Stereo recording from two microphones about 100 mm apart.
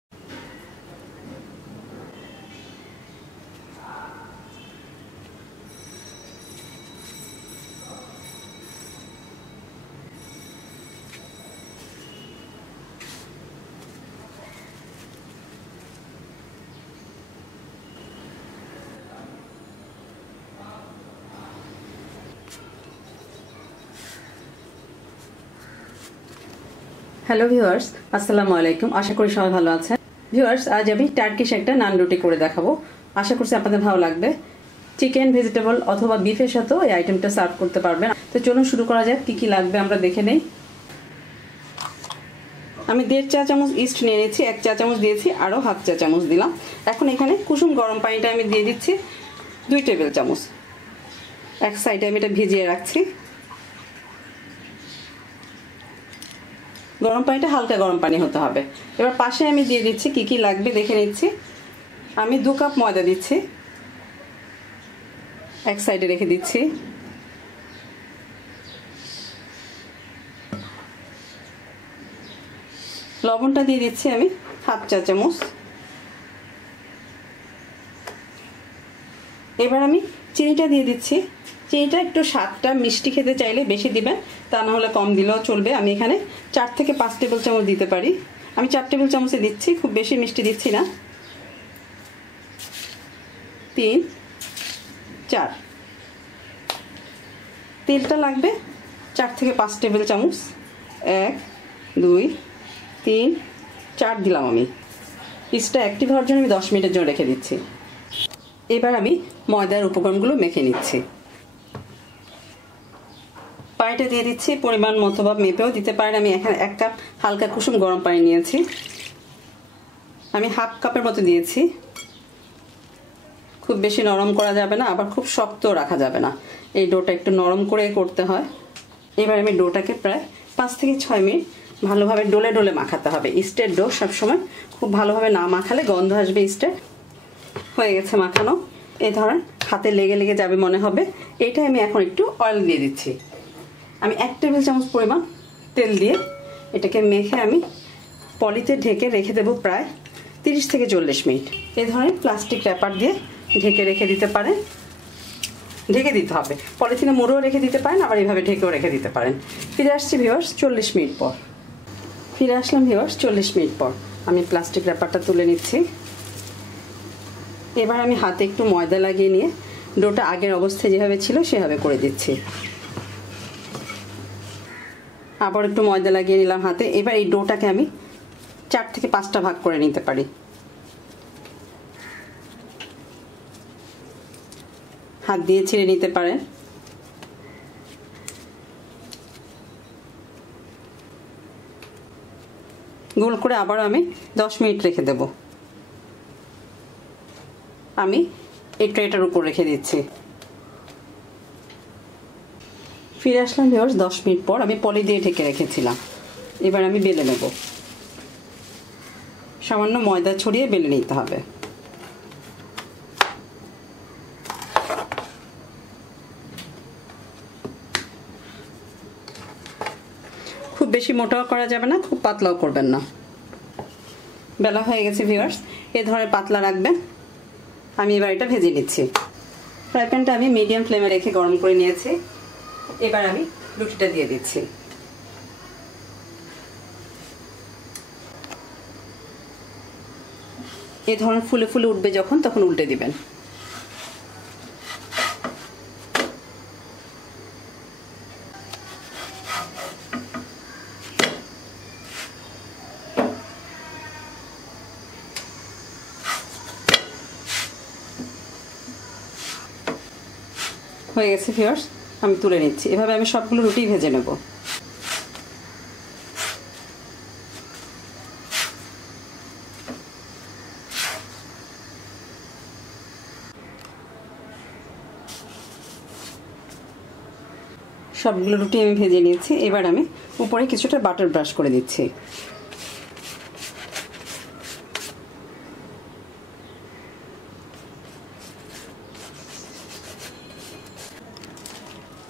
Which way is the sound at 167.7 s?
45° left (ahead or behind).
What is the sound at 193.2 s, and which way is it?
Speech, 40° left (ahead or behind).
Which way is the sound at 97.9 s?
50° left (ahead or behind).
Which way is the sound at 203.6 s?
30° left (ahead or behind).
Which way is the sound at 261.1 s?
55° left (ahead or behind).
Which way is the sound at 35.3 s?
10° left (ahead or behind).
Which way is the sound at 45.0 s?
50° left (ahead or behind).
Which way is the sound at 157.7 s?
35° left (ahead or behind).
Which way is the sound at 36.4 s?
20° left (ahead or behind).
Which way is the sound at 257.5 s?
Centre (ahead or behind).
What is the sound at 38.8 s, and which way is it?
A woman's voice, 5° left (ahead or behind).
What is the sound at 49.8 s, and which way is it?
A woman's voice, 50° left (ahead or behind).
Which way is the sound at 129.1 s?
55° left (ahead or behind).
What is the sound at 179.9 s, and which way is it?
Speech, 40° left (ahead or behind).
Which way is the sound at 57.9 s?
15° left (ahead or behind).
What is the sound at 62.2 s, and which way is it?
A woman's voice, 50° left (ahead or behind).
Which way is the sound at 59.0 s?
30° left (ahead or behind).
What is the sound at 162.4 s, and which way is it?
Speech, 40° left (ahead or behind).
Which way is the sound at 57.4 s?
30° left (ahead or behind).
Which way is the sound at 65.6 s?
50° left (ahead or behind).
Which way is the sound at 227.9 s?
35° left (ahead or behind).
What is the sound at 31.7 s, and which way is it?
Speech, 15° left (ahead or behind).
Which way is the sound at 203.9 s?
45° left (ahead or behind).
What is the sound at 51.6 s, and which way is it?
A woman's voice, 50° left (ahead or behind).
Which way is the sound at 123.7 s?
40° left (ahead or behind).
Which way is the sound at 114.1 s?
35° left (ahead or behind).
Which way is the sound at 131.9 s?
25° left (ahead or behind).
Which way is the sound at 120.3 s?
40° left (ahead or behind).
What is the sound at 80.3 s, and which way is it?
A woman's voice, 50° left (ahead or behind).